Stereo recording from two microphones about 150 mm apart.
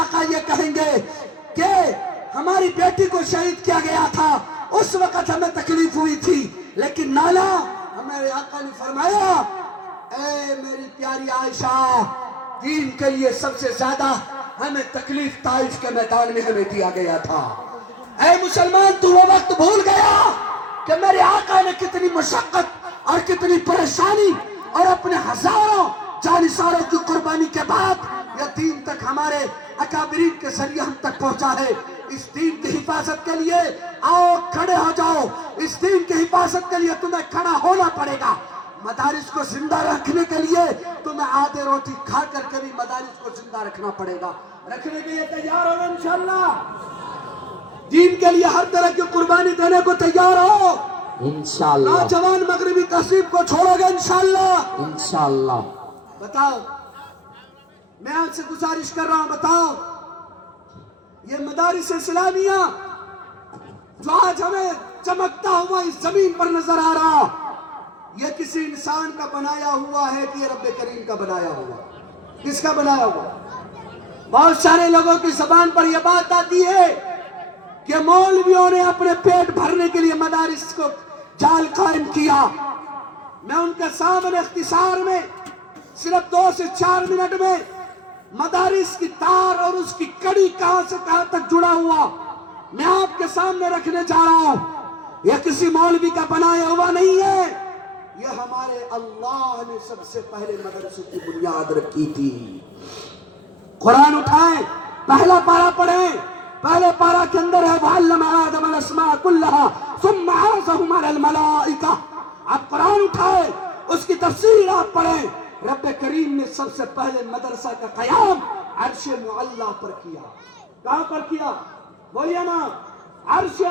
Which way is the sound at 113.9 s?
40° right (ahead or behind).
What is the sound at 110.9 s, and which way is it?
A man's voice, 40° right (ahead or behind).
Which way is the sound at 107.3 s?
40° right (ahead or behind).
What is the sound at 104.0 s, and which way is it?
A man's voice, 40° right (ahead or behind).